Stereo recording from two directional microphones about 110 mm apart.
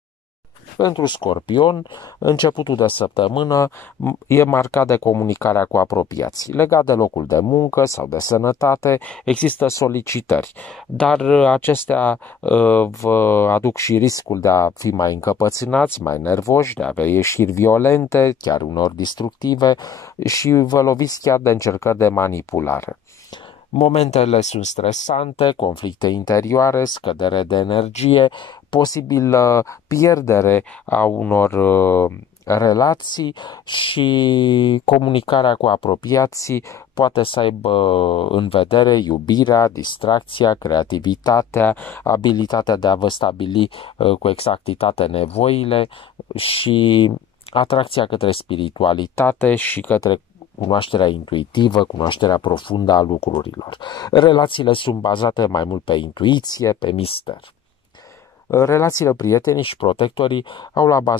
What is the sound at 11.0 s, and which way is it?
Speech, 10° left (ahead or behind).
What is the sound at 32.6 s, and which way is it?
Speech, 35° left (ahead or behind).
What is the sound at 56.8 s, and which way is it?
Speech, 55° left (ahead or behind).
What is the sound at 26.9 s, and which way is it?
Speech, 45° left (ahead or behind).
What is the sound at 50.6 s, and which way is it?
Speech, 50° left (ahead or behind).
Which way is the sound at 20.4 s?
30° left (ahead or behind).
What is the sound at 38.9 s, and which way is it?
Speech, 40° left (ahead or behind).